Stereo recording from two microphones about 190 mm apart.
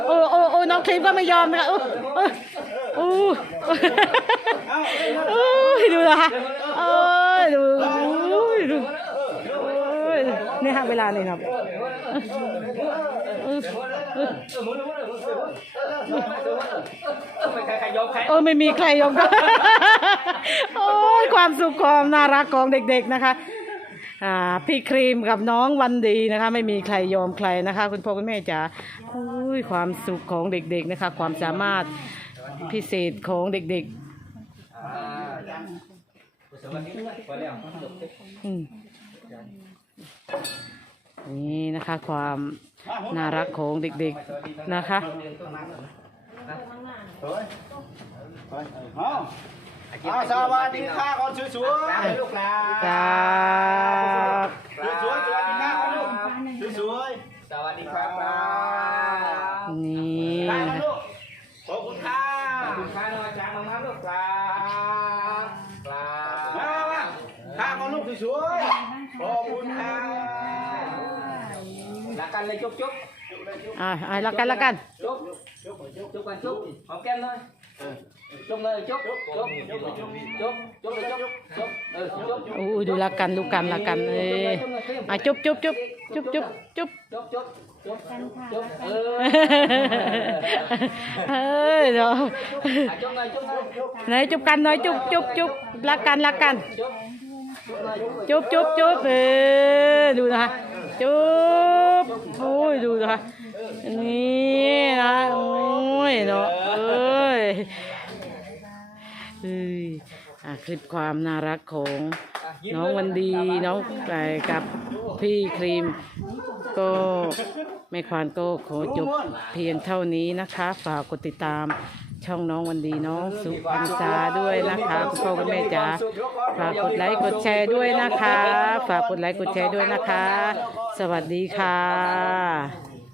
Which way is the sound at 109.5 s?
Centre (ahead or behind).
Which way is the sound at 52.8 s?
5° left (ahead or behind).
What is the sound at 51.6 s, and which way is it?
Speech, 15° left (ahead or behind).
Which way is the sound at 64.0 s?
20° left (ahead or behind).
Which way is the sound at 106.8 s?
Centre (ahead or behind).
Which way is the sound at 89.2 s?
5° left (ahead or behind).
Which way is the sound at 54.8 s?
15° left (ahead or behind).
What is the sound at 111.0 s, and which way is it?
Speech, centre (ahead or behind).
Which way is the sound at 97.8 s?
10° left (ahead or behind).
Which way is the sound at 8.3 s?
Centre (ahead or behind).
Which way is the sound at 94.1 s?
10° left (ahead or behind).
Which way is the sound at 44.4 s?
10° left (ahead or behind).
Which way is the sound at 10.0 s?
Centre (ahead or behind).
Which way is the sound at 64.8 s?
20° left (ahead or behind).